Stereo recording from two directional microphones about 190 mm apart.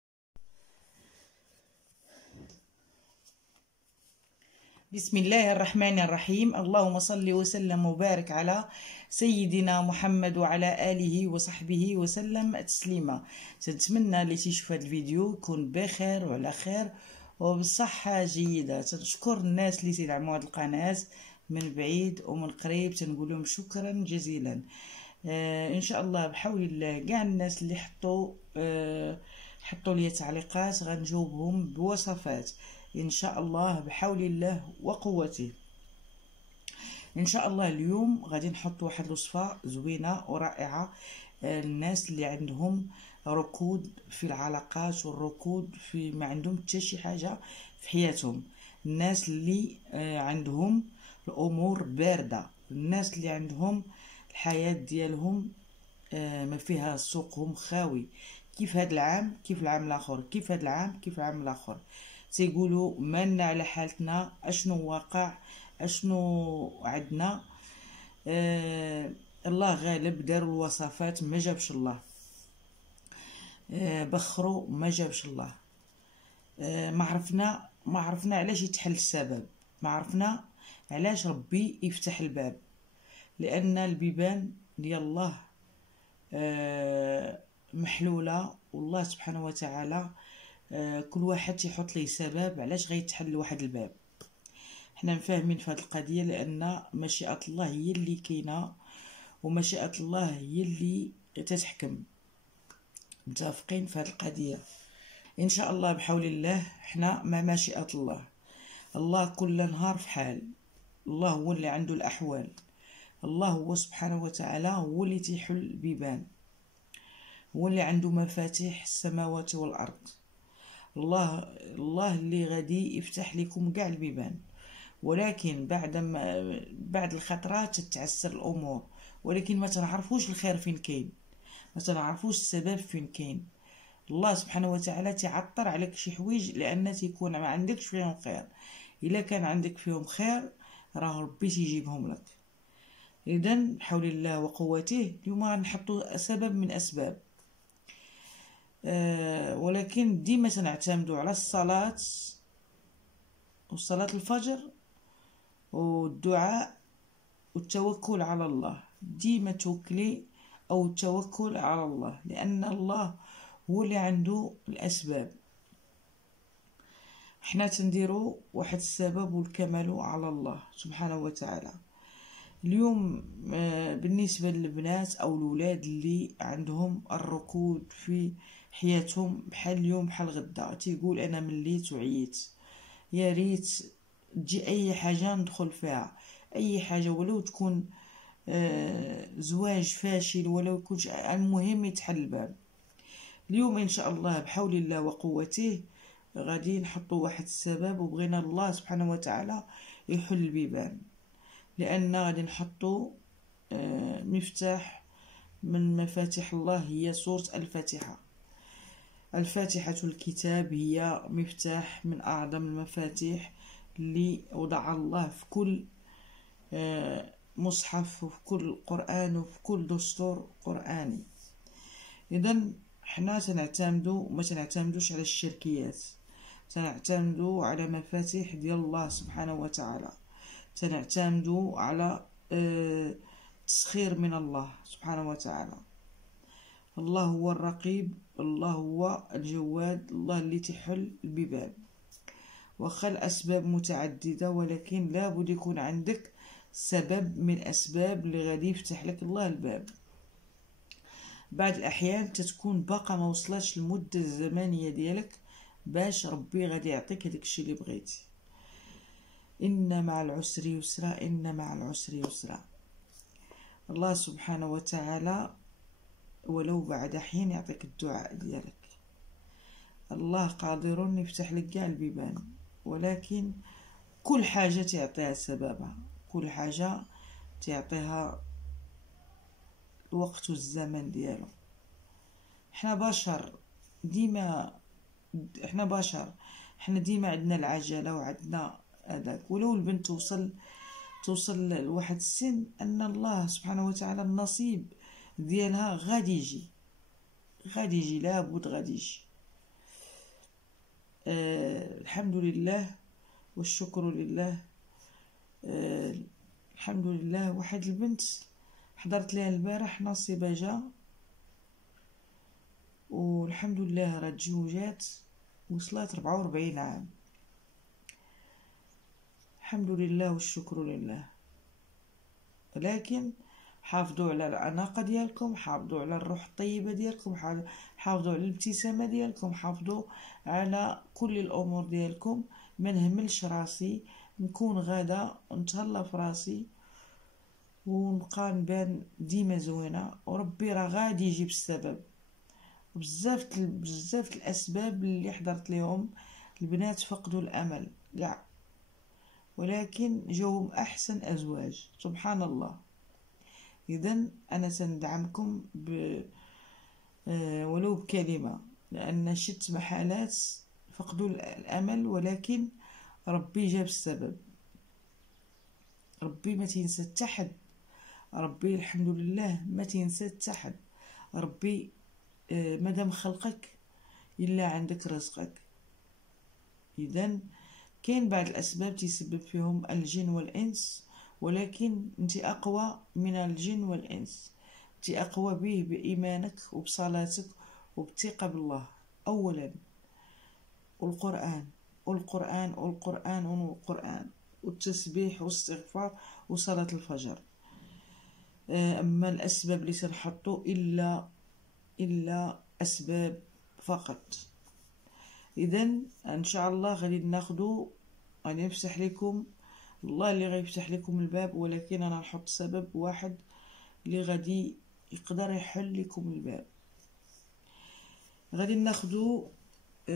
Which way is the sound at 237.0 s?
35° left (ahead or behind).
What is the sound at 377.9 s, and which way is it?
Speech, 35° left (ahead or behind).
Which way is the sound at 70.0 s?
40° left (ahead or behind).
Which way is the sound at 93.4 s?
40° left (ahead or behind).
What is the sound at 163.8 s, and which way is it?
Speech, 40° left (ahead or behind).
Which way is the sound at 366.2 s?
40° left (ahead or behind).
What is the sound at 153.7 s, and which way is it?
Speech, 40° left (ahead or behind).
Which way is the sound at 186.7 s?
35° left (ahead or behind).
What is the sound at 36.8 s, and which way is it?
Speech, 35° left (ahead or behind).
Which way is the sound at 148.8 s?
40° left (ahead or behind).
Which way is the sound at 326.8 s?
35° left (ahead or behind).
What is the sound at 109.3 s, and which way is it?
Speech, 40° left (ahead or behind).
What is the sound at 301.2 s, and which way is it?
Speech, 35° left (ahead or behind).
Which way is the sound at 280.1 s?
40° left (ahead or behind).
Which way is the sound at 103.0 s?
40° left (ahead or behind).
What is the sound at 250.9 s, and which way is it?
Speech, 35° left (ahead or behind).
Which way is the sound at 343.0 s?
40° left (ahead or behind).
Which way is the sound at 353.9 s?
35° left (ahead or behind).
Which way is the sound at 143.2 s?
35° left (ahead or behind).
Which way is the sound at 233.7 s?
40° left (ahead or behind).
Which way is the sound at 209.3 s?
40° left (ahead or behind).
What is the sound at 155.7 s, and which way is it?
Speech, 40° left (ahead or behind).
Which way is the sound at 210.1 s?
40° left (ahead or behind).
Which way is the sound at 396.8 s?
35° left (ahead or behind).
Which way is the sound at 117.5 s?
40° left (ahead or behind).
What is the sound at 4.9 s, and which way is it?
Speech, 40° left (ahead or behind).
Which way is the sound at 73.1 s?
40° left (ahead or behind).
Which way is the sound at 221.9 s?
40° left (ahead or behind).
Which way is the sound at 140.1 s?
40° left (ahead or behind).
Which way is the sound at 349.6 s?
40° left (ahead or behind).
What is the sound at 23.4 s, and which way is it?
Speech, 40° left (ahead or behind).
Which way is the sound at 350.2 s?
40° left (ahead or behind).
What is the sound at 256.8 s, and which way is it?
Speech, 40° left (ahead or behind).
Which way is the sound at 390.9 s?
40° left (ahead or behind).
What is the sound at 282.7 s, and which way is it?
Speech, 40° left (ahead or behind).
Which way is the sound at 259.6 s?
35° left (ahead or behind).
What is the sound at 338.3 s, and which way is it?
Speech, 40° left (ahead or behind).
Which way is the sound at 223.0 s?
40° left (ahead or behind).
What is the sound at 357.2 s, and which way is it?
Speech, 40° left (ahead or behind).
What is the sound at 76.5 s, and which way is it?
Speech, 35° left (ahead or behind).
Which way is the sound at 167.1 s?
35° left (ahead or behind).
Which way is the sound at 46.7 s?
40° left (ahead or behind).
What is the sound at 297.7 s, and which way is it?
Speech, 40° left (ahead or behind).